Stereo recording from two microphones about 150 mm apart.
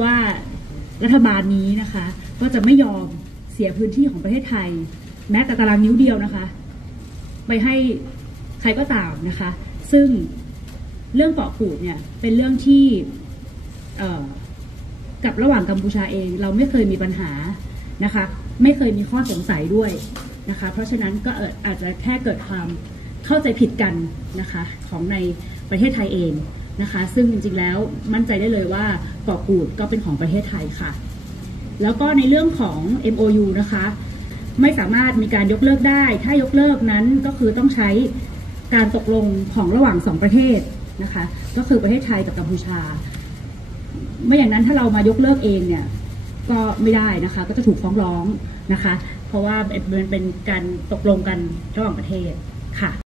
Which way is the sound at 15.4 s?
35° right (ahead or behind).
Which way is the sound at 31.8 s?
45° right (ahead or behind).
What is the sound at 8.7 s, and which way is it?
A woman's voice, 35° right (ahead or behind).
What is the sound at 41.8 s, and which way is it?
Speech, 45° right (ahead or behind).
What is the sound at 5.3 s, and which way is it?
A woman's voice, 35° right (ahead or behind).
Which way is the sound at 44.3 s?
35° right (ahead or behind).